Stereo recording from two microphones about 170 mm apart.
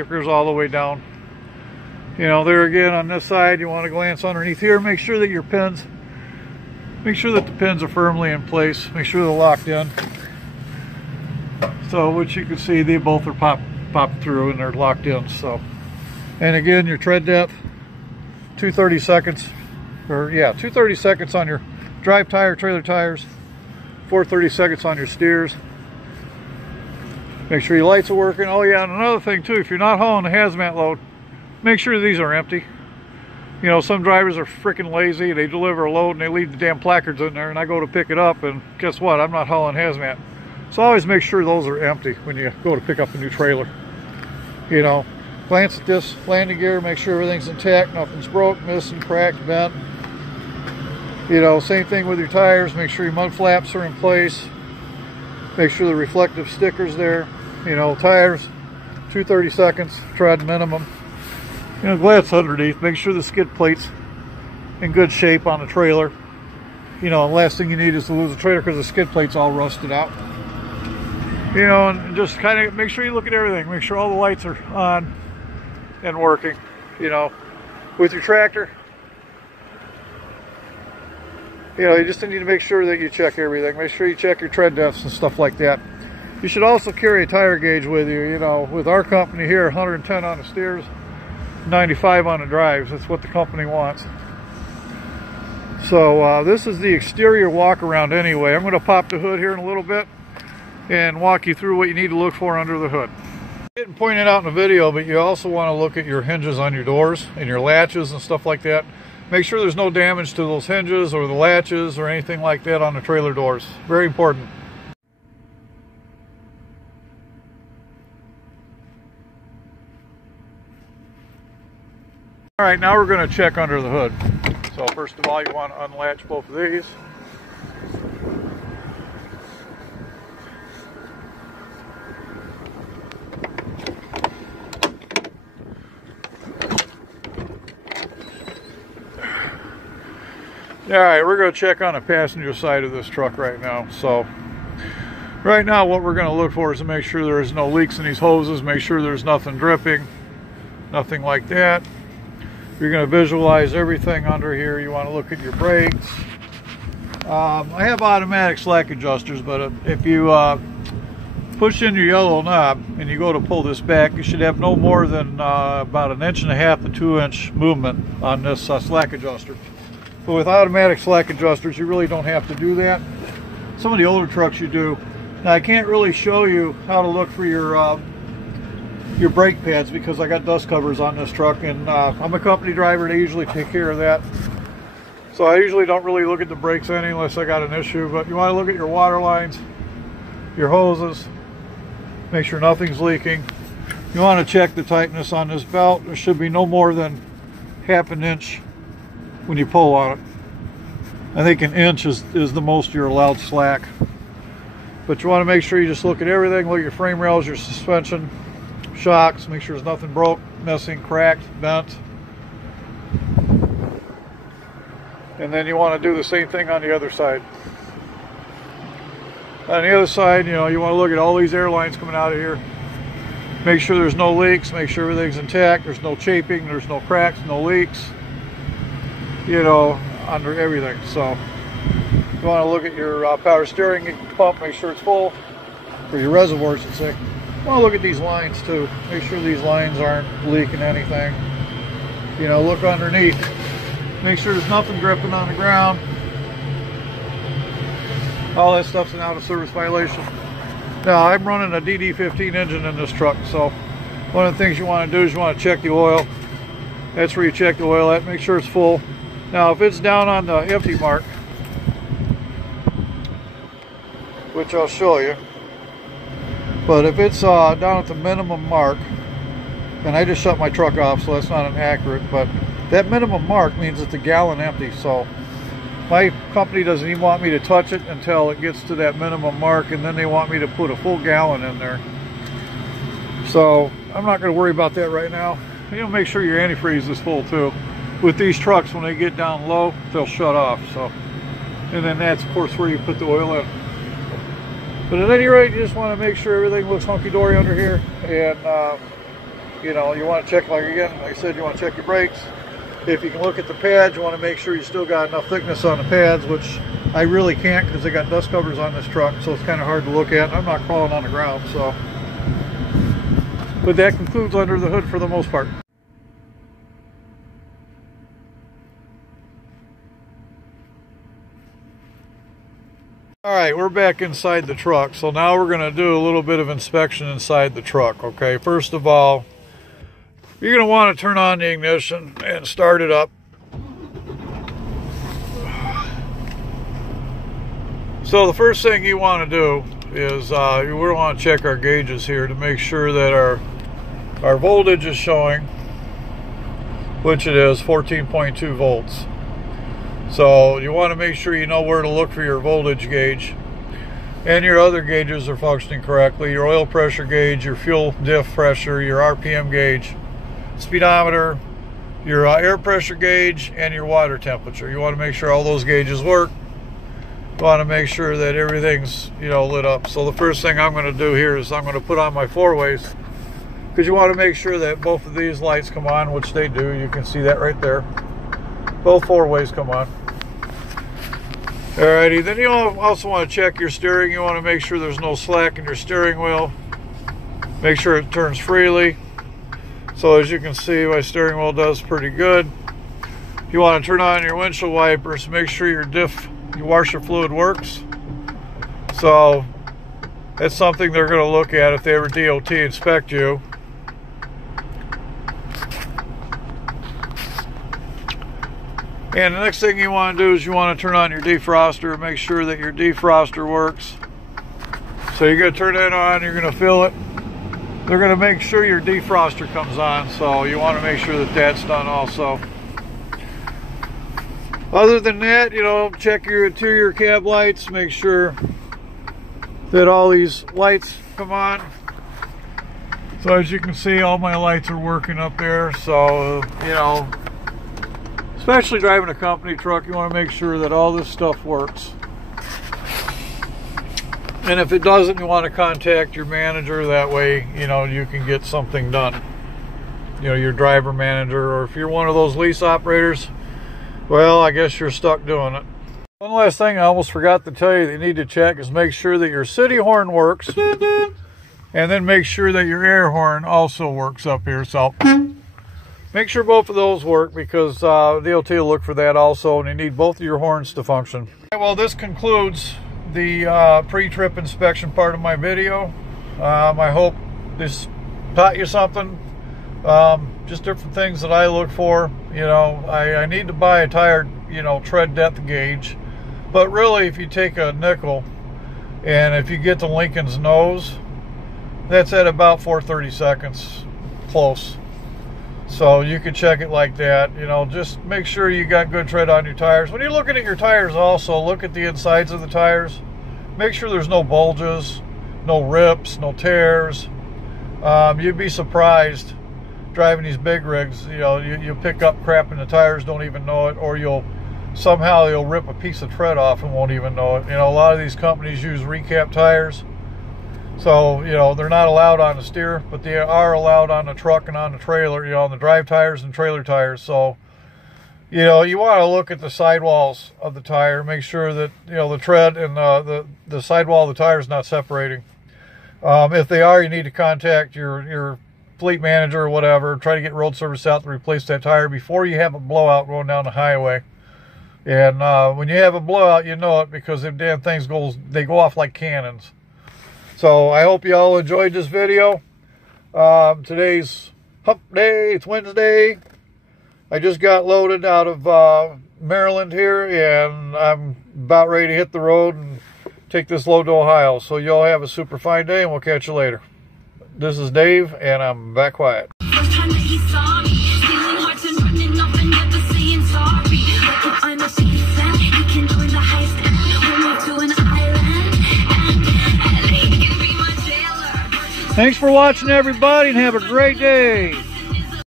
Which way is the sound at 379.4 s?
15° right (ahead or behind).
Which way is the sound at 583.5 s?
5° left (ahead or behind).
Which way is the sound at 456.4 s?
10° left (ahead or behind).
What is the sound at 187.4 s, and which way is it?
Speech, 15° left (ahead or behind).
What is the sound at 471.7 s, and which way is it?
Speech, 5° right (ahead or behind).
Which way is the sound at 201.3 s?
Centre (ahead or behind).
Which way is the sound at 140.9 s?
Centre (ahead or behind).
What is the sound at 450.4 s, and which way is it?
Speech, 5° right (ahead or behind).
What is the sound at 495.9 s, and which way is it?
Speech, centre (ahead or behind).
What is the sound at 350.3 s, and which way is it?
Speech, centre (ahead or behind).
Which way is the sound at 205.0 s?
5° left (ahead or behind).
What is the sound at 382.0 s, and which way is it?
Speech, centre (ahead or behind).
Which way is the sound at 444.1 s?
Centre (ahead or behind).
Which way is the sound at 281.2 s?
5° right (ahead or behind).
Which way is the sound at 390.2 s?
5° left (ahead or behind).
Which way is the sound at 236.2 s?
20° right (ahead or behind).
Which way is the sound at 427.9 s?
30° right (ahead or behind).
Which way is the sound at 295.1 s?
Centre (ahead or behind).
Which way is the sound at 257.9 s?
Centre (ahead or behind).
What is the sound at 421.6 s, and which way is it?
Speech, centre (ahead or behind).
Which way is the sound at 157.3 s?
10° right (ahead or behind).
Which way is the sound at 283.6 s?
15° right (ahead or behind).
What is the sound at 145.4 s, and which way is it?
Speech, centre (ahead or behind).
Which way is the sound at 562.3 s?
5° right (ahead or behind).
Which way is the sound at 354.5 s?
Centre (ahead or behind).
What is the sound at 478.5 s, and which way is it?
Speech, 5° right (ahead or behind).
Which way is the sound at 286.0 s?
5° left (ahead or behind).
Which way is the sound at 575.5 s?
25° right (ahead or behind).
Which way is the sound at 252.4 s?
Centre (ahead or behind).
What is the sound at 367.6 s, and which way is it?
Speech, centre (ahead or behind).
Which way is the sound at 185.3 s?
Centre (ahead or behind).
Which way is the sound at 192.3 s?
10° left (ahead or behind).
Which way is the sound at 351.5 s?
5° right (ahead or behind).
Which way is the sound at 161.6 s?
10° right (ahead or behind).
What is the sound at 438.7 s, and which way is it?
Speech, 10° right (ahead or behind).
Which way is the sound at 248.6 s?
25° right (ahead or behind).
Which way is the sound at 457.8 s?
10° right (ahead or behind).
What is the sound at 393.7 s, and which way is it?
Speech, centre (ahead or behind).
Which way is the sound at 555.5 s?
5° right (ahead or behind).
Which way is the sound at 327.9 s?
5° left (ahead or behind).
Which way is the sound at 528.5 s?
Centre (ahead or behind).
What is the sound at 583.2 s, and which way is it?
Speech, 10° right (ahead or behind).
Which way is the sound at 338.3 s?
5° left (ahead or behind).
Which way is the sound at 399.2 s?
5° left (ahead or behind).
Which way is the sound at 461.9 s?
Centre (ahead or behind).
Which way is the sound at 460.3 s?
10° right (ahead or behind).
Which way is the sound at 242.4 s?
20° right (ahead or behind).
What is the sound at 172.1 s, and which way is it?
Speech, 20° right (ahead or behind).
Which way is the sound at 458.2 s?
25° right (ahead or behind).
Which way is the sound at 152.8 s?
5° right (ahead or behind).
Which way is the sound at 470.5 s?
5° left (ahead or behind).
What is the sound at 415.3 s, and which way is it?
Speech, 5° left (ahead or behind).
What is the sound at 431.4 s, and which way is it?
Speech, centre (ahead or behind).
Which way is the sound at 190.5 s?
20° left (ahead or behind).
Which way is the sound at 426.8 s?
20° right (ahead or behind).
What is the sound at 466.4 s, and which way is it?
Speech, 5° left (ahead or behind).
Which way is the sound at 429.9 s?
25° right (ahead or behind).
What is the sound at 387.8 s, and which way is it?
Speech, centre (ahead or behind).